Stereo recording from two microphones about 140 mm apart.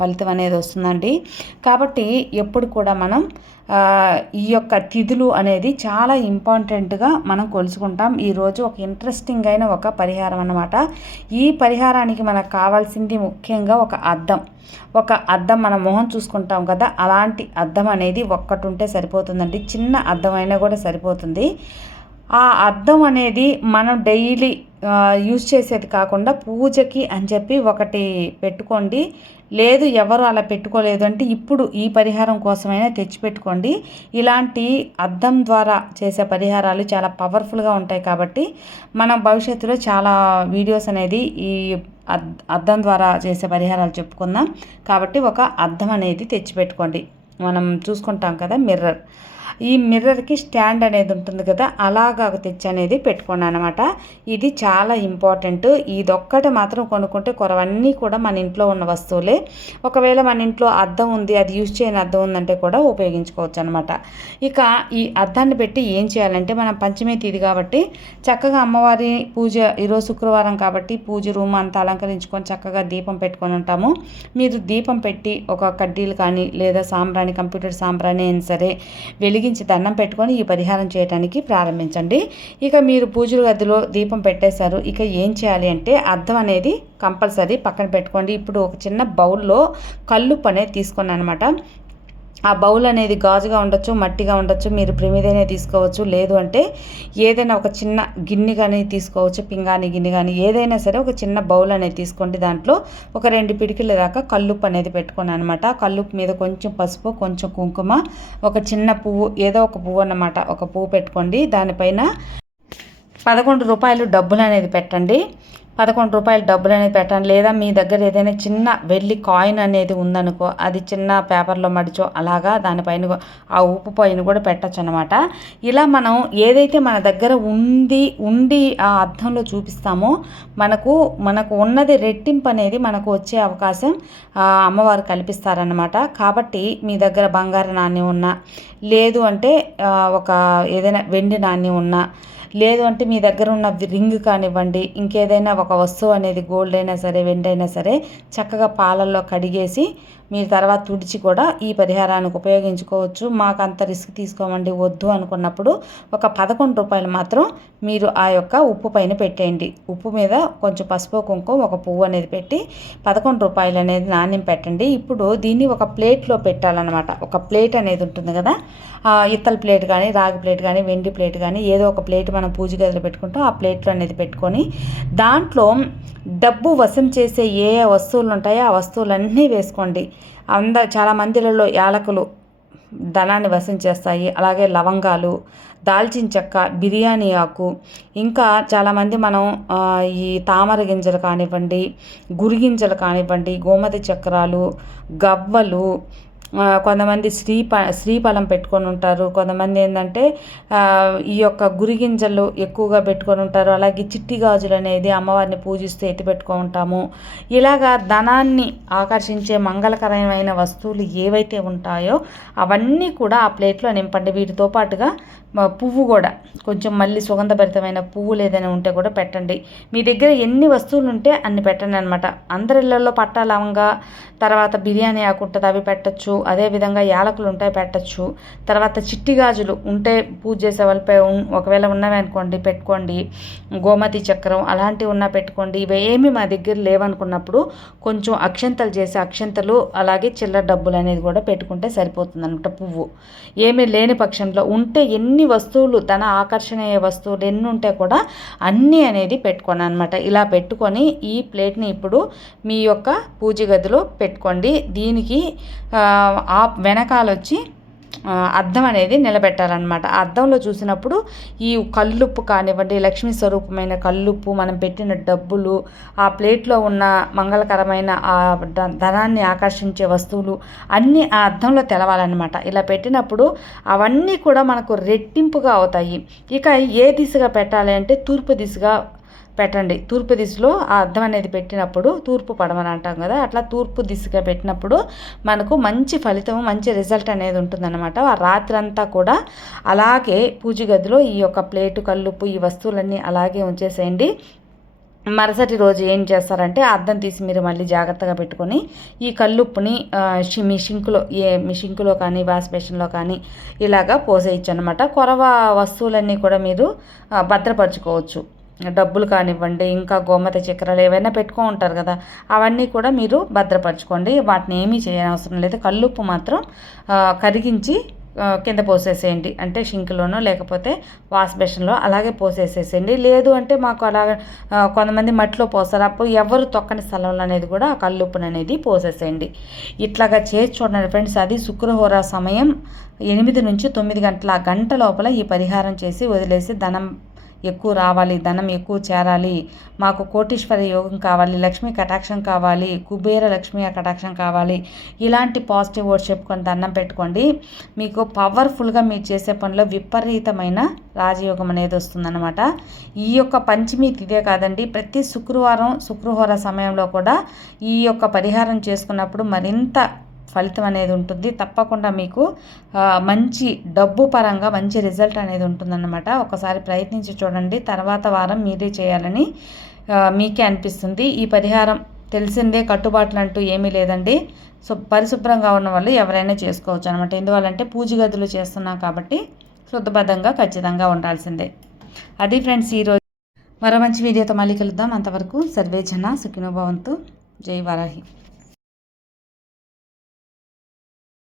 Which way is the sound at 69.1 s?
25° right (ahead or behind).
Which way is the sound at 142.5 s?
45° right (ahead or behind).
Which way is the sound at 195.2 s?
15° right (ahead or behind).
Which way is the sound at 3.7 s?
20° right (ahead or behind).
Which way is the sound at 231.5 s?
15° left (ahead or behind).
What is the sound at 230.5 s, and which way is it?
A woman's voice, 10° left (ahead or behind).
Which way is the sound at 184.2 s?
15° right (ahead or behind).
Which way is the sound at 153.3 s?
45° right (ahead or behind).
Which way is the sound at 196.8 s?
15° right (ahead or behind).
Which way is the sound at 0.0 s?
25° right (ahead or behind).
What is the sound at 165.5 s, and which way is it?
A woman's voice, 25° right (ahead or behind).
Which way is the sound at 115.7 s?
10° right (ahead or behind).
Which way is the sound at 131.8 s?
10° right (ahead or behind).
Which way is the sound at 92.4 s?
20° right (ahead or behind).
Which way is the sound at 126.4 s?
10° right (ahead or behind).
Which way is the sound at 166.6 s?
50° right (ahead or behind).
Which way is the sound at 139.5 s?
20° right (ahead or behind).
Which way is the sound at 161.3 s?
25° right (ahead or behind).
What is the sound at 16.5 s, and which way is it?
Speech, 15° right (ahead or behind).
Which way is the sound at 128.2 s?
30° right (ahead or behind).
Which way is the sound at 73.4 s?
40° right (ahead or behind).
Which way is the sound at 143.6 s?
15° right (ahead or behind).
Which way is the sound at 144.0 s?
40° right (ahead or behind).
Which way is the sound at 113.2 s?
20° left (ahead or behind).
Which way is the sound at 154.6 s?
20° right (ahead or behind).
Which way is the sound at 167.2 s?
25° right (ahead or behind).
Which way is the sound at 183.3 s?
15° right (ahead or behind).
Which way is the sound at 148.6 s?
15° right (ahead or behind).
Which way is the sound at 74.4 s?
25° right (ahead or behind).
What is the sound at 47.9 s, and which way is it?
A woman's voice, 20° right (ahead or behind).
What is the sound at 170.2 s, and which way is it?
A woman's voice, 15° right (ahead or behind).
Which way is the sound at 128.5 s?
10° right (ahead or behind).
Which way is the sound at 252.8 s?
Centre (ahead or behind).